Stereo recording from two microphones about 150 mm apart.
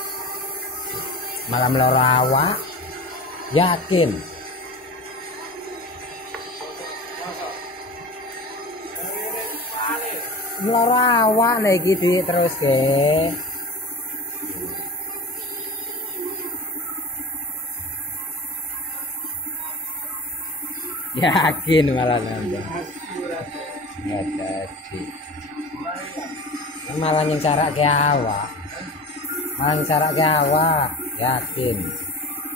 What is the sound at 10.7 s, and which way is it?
Speech, 30° left (ahead or behind).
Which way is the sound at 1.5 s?
30° left (ahead or behind).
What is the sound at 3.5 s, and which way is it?
Speech, 35° left (ahead or behind).